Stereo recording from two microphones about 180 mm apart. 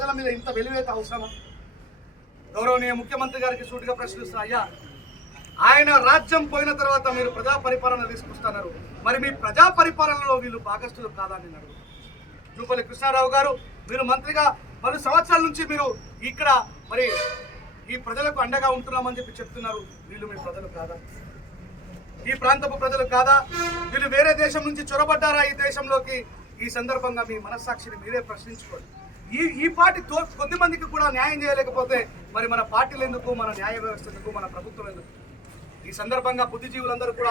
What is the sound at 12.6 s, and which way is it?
A man's voice, 15° left (ahead or behind).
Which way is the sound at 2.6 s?
5° right (ahead or behind).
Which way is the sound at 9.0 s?
15° left (ahead or behind).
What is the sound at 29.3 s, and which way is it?
A man's voice, 15° left (ahead or behind).